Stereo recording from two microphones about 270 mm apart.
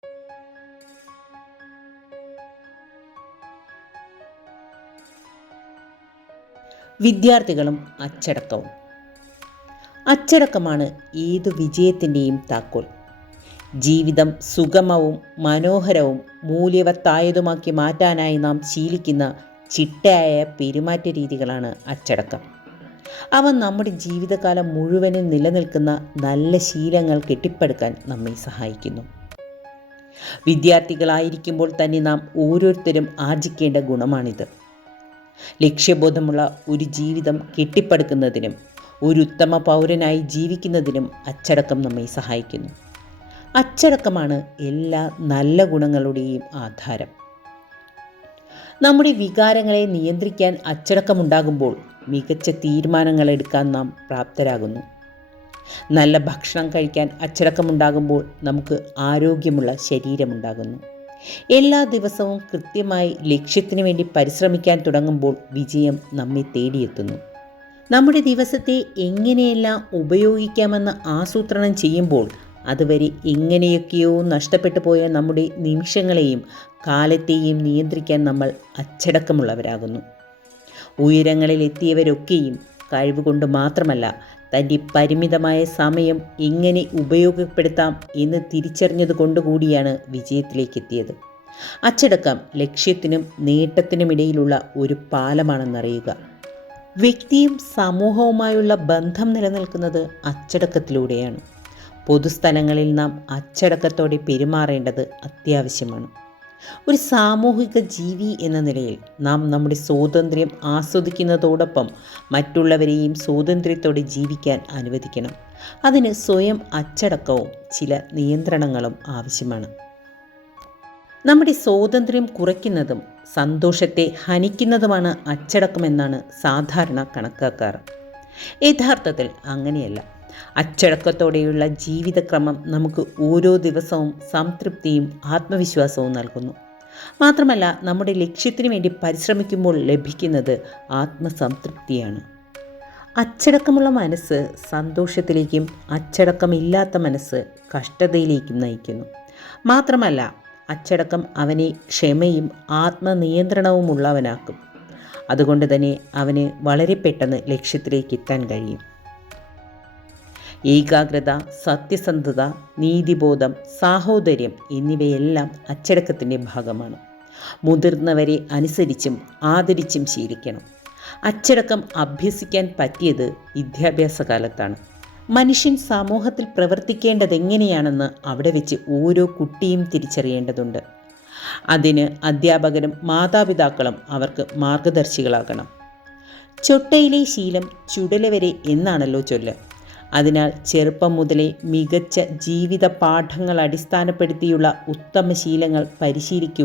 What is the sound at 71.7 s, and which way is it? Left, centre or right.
Speech, centre.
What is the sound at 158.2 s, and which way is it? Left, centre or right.
Speech, left.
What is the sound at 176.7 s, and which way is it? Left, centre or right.
Speech, centre.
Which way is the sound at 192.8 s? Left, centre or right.
Centre.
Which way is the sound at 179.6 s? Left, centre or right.
Centre.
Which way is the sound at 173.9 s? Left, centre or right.
Left.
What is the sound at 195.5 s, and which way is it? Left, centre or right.
Speech, centre.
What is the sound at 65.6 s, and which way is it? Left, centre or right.
Speech, centre.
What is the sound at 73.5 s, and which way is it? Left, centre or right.
Speech, centre.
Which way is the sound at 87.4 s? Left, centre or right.
Centre.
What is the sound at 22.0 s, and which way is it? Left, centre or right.
Speech, centre.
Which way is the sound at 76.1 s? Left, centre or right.
Centre.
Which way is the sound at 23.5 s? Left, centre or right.
Centre.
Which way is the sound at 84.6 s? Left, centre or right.
Centre.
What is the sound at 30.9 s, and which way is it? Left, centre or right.
Speech, centre.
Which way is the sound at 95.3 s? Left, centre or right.
Centre.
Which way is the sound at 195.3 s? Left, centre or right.
Centre.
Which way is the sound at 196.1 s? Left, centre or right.
Centre.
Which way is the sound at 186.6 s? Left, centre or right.
Centre.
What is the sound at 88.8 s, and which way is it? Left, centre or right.
Speech, centre.